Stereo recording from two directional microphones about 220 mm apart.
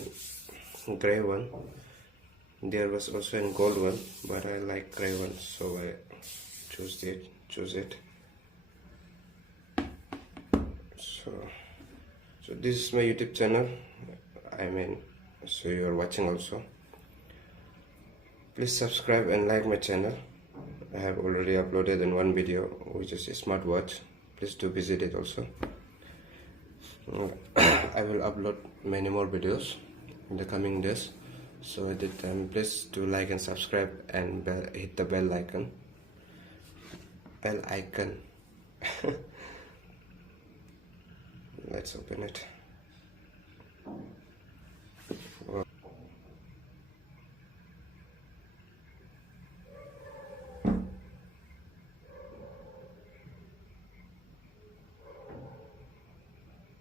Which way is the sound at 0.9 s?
35° right (ahead or behind).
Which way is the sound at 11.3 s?
20° right (ahead or behind).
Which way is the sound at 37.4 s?
30° right (ahead or behind).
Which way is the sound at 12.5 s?
30° right (ahead or behind).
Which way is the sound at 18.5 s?
35° right (ahead or behind).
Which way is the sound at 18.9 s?
35° right (ahead or behind).